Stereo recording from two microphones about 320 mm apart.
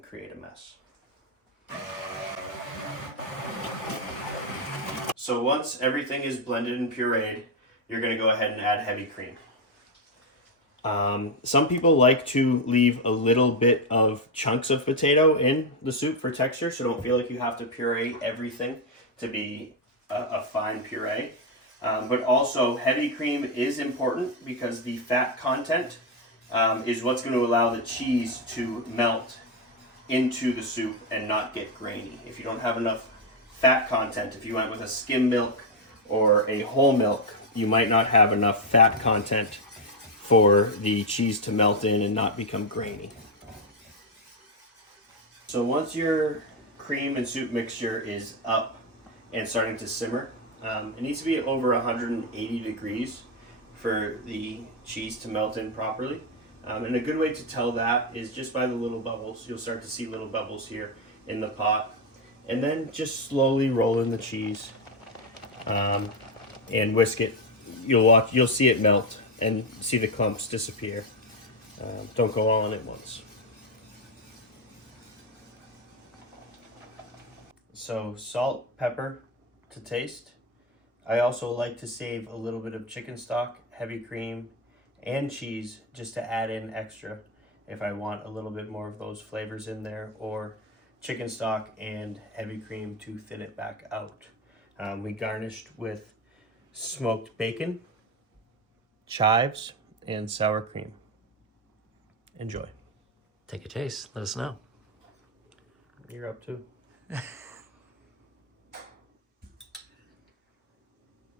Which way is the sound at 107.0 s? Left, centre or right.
Centre.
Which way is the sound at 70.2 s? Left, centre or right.
Centre.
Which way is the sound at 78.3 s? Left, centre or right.
Centre.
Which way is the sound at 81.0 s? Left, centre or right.
Centre.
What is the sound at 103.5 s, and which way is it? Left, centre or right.
Speech, centre.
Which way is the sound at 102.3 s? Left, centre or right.
Right.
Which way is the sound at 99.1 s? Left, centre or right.
Centre.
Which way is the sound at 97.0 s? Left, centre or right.
Centre.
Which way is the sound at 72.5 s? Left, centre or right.
Centre.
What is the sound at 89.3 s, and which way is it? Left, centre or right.
Speech, centre.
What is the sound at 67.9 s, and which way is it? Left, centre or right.
Speech, left.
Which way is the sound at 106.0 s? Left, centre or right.
Centre.